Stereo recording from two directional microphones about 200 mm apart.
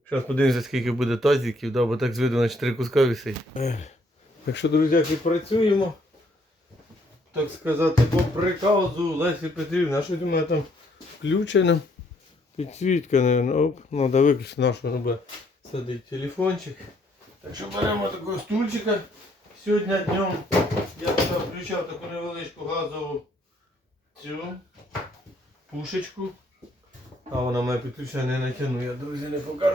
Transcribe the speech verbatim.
Зараз подивимося, скільки буде тазиків, да, бо так з виду на чотири куска висить. Так що, друзяки, працюємо. Так сказати, по приказу Лесі Петрівни. А що у мене там включено? Підсвітка, мабуть. Оп, треба виключити нашу, щоб садити телефончик. Так що беремо такого стульчика. Сьогодні днем я включав таку невеличку газову цю пушечку. А вона мене підключає, не натягну, я, друзі, не покажу.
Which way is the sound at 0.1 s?
5° left (ahead or behind).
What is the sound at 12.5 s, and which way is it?
Speech, 35° left (ahead or behind).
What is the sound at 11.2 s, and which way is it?
Speech, 65° left (ahead or behind).